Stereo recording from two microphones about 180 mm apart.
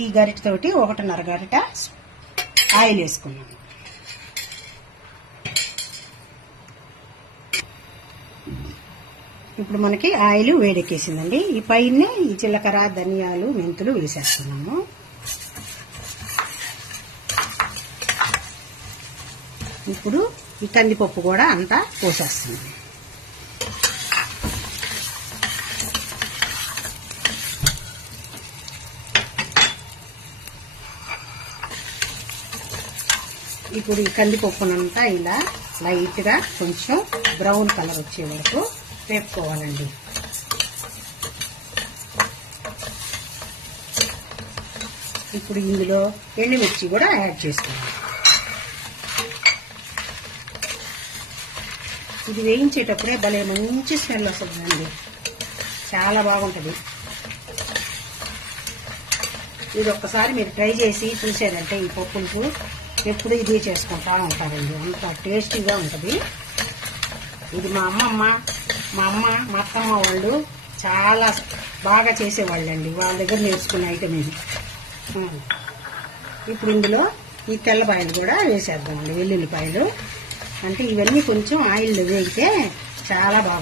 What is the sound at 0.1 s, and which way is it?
A woman's voice, 50° right (ahead or behind).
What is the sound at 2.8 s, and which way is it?
A woman's voice, 45° right (ahead or behind).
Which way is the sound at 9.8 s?
50° right (ahead or behind).